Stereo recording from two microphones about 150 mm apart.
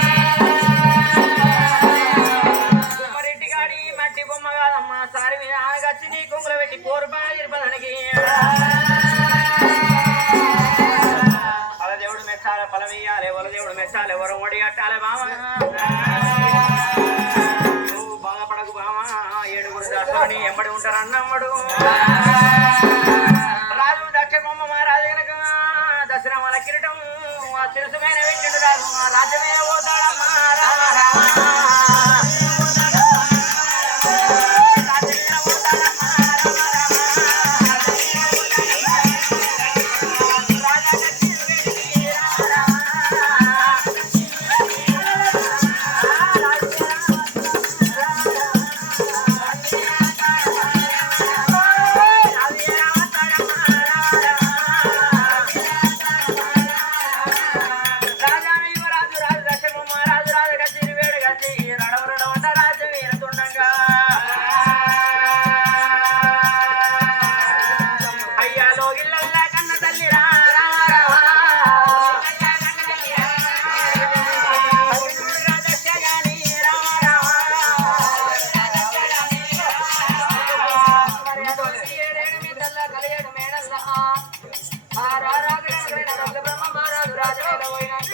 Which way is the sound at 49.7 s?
30° right (ahead or behind).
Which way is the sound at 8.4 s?
30° right (ahead or behind).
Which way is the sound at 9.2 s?
10° left (ahead or behind).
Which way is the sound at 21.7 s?
25° right (ahead or behind).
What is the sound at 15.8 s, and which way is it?
Music, 35° right (ahead or behind).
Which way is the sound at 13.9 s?
30° right (ahead or behind).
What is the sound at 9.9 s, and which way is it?
Music, 30° right (ahead or behind).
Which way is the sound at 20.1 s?
30° right (ahead or behind).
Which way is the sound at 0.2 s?
30° right (ahead or behind).